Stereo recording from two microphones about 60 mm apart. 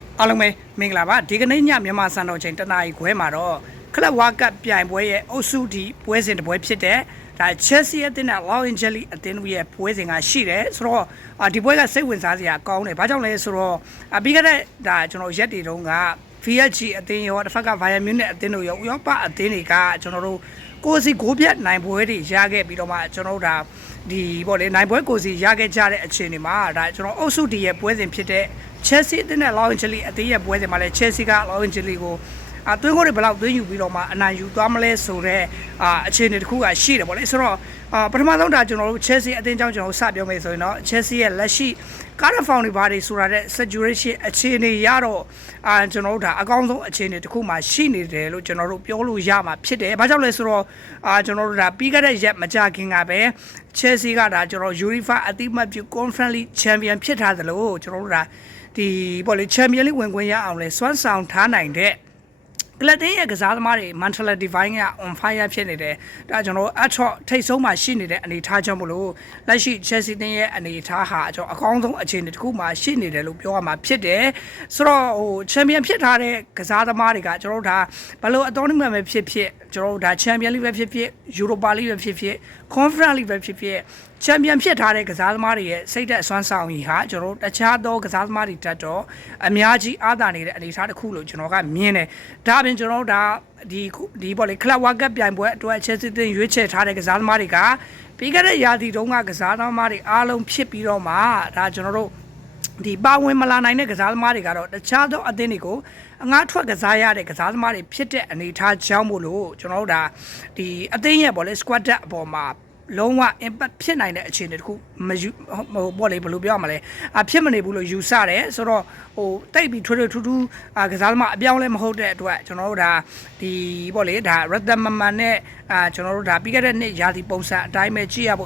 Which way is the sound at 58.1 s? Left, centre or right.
Right.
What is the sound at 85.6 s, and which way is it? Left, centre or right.
Speech, right.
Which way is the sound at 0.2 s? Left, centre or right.
Right.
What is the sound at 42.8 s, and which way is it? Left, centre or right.
Speech, right.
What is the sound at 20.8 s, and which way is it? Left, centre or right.
Speech, right.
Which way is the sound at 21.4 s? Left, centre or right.
Right.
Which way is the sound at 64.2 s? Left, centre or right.
Right.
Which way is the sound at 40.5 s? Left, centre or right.
Right.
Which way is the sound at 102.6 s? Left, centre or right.
Right.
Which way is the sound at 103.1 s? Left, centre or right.
Right.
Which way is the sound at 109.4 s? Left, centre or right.
Right.